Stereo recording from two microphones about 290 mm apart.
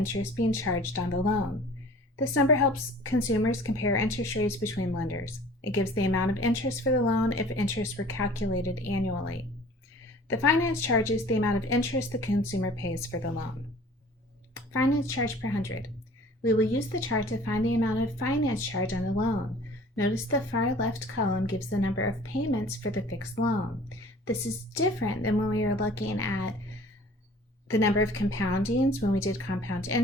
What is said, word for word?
interest being charged on the loan. This number helps consumers compare interest rates between lenders. It gives the amount of interest for the loan if interest were calculated annually. The finance charge is the amount of interest the consumer pays for the loan. Finance charge per hundred. We will use the chart to find the amount of finance charge on the loan. Notice the far left column gives the number of payments for the fixed loan. This is different than when we were looking at the number of compoundings when we did compound interest.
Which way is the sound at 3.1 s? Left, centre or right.
Left.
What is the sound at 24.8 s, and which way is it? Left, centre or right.
A woman's voice, left.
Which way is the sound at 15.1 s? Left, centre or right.
Left.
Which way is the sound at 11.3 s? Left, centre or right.
Left.